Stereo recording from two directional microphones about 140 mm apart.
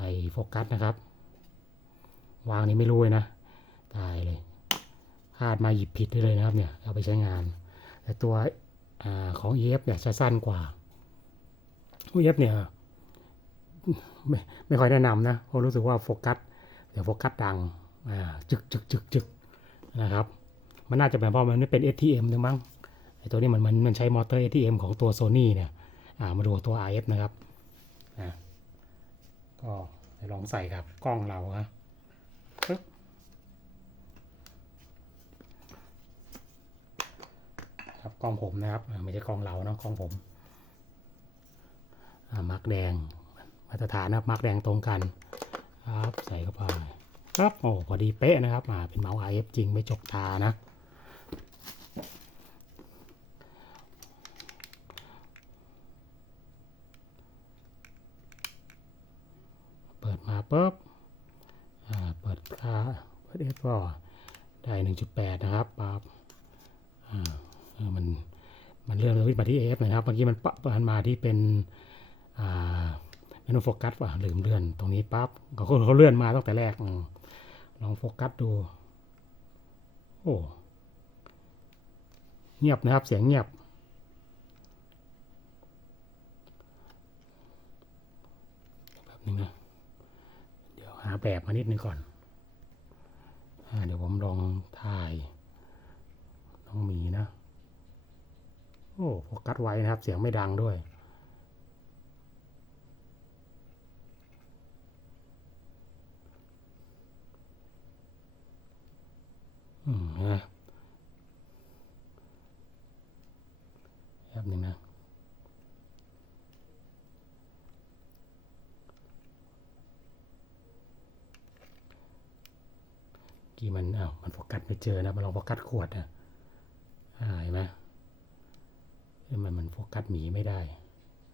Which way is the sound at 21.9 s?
35° left (ahead or behind).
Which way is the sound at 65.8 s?
40° left (ahead or behind).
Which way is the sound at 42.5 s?
30° left (ahead or behind).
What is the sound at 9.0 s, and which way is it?
Speech, 40° left (ahead or behind).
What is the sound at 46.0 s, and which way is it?
Speech, 10° left (ahead or behind).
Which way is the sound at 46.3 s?
45° left (ahead or behind).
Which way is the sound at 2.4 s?
35° left (ahead or behind).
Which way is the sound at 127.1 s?
30° left (ahead or behind).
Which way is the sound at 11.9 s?
45° left (ahead or behind).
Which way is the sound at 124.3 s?
20° left (ahead or behind).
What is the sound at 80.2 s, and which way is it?
Speech, 45° left (ahead or behind).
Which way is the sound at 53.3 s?
30° left (ahead or behind).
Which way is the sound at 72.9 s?
50° left (ahead or behind).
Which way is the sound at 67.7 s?
45° left (ahead or behind).